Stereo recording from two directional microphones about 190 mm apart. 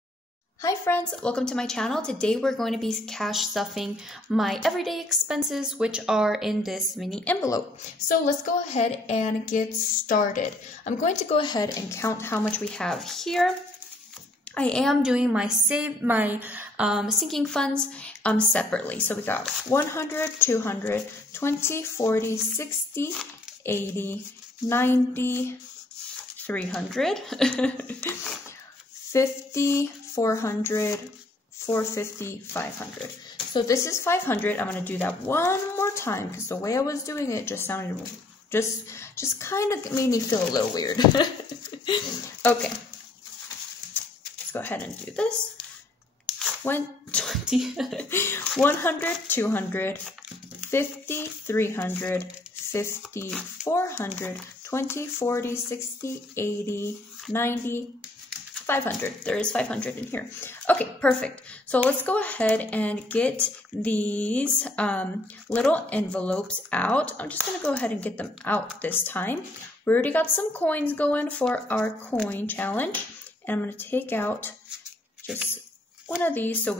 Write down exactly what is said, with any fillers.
Hi friends, welcome to my channel. Today we're going to be cash stuffing my everyday expenses, which are in this mini envelope. So let's go ahead and get started. I'm going to go ahead and count how much we have here. I am doing my save, my um, sinking funds um, separately. So we got one hundred, two hundred, twenty, forty, sixty, eighty, ninety, three hundred, fifty, four hundred, four fifty, five hundred. So this is five hundred. I'm going to do that one more time because the way I was doing it just sounded, just, just kind of made me feel a little weird. Okay. Let's go ahead and do this. One, twenty, one hundred, two hundred, fifty, three hundred, fifty, four hundred, twenty, forty, sixty, eighty, ninety, five hundred. There is five hundred in here. Okay, perfect. So let's go ahead and get these um, little envelopes out. I'm just going to go ahead and get them out this time. We already got some coins going for our coin challenge. And I'm going to take out just one of these so we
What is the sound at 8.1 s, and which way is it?
A woman's voice, 40° left (ahead or behind).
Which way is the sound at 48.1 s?
10° left (ahead or behind).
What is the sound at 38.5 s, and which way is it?
Speech, 15° left (ahead or behind).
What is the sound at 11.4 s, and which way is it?
Speech, 20° left (ahead or behind).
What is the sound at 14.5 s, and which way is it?
A woman's voice, 5° left (ahead or behind).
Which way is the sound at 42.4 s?
10° left (ahead or behind).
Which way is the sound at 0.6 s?
15° left (ahead or behind).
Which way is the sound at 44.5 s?
10° left (ahead or behind).